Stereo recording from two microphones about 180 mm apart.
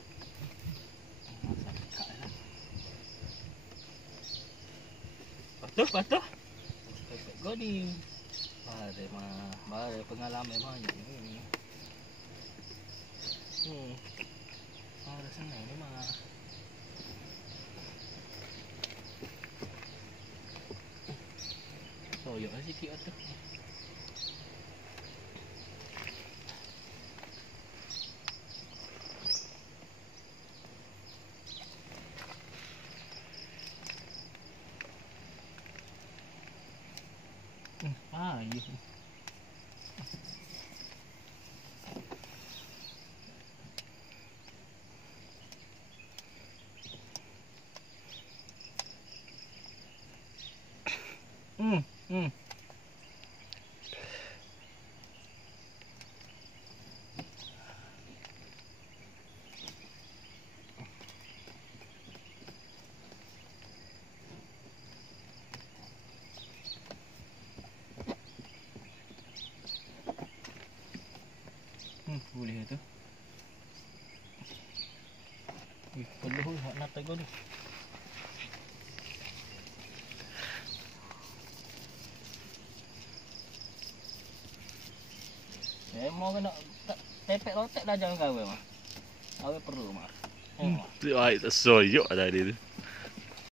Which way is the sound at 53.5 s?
5° left (ahead or behind).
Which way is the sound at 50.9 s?
5° left (ahead or behind).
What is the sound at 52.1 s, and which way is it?
Cricket, centre (ahead or behind).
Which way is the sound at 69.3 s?
50° left (ahead or behind).